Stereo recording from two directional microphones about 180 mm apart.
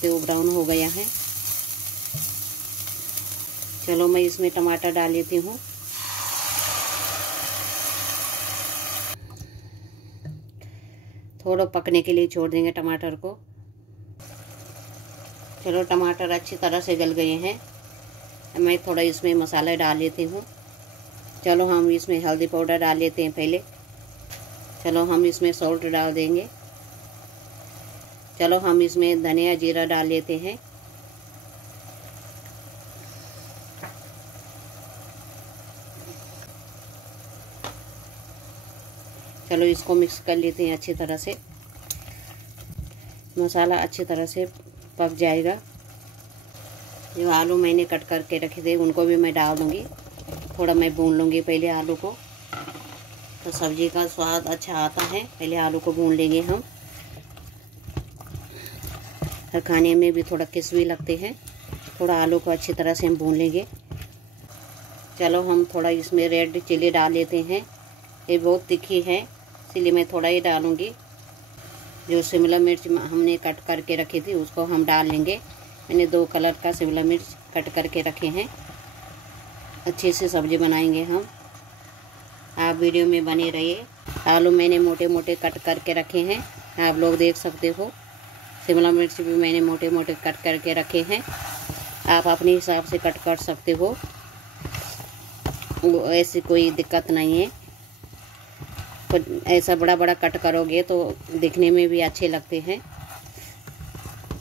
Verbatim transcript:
सकते हो ब्राउन हो गया है। चलो मैं इसमें टमाटर डाल लेती हूँ। थोड़ा पकने के लिए छोड़ देंगे टमाटर को। चलो टमाटर अच्छी तरह से गल गए हैं। मैं थोड़ा इसमें मसाला डाल लेती हूँ। चलो हम इसमें हल्दी पाउडर डाल लेते हैं पहले। चलो हम इसमें सॉल्ट डाल देंगे। चलो हम इसमें धनिया जीरा डाल लेते हैं। चलो इसको मिक्स कर लेते हैं अच्छी तरह से। मसाला अच्छी तरह से पक जाएगा। जो आलू मैंने कट करके रखे थे उनको भी मैं डाल दूंगी। थोड़ा मैं भून लूँगी पहले आलू को, तो सब्जी का स्वाद अच्छा आता है। पहले आलू को भून लेंगे हम, और खाने में भी थोड़ा क्रिस्पी लगते हैं। थोड़ा आलू को अच्छी तरह से हम भून लेंगे। चलो हम थोड़ा इसमें रेड चिली डाल लेते हैं। ये बहुत तीखी है इसलिए मैं थोड़ा ही डालूँगी। जो शिमला मिर्च हमने कट करके रखी थी उसको हम डाल लेंगे। मैंने दो कलर का शिमला मिर्च कट करके रखे हैं। अच्छे से सब्जी बनाएंगे हम। आप वीडियो में बने रहिए। आलू मैंने मोटे मोटे कट करके रखे हैं, आप लोग देख सकते हो। शिमला मिर्च भी मैंने मोटे मोटे कट करके रखे हैं। आप अपने हिसाब से कट कर सकते हो, ऐसी कोई दिक्कत नहीं है। ऐसा बड़ा बड़ा कट करोगे तो दिखने में भी अच्छे लगते हैं।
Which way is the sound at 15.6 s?
45° right (ahead or behind).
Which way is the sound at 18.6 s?
40° right (ahead or behind).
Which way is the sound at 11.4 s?
35° right (ahead or behind).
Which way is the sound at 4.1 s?
40° right (ahead or behind).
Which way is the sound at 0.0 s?
35° right (ahead or behind).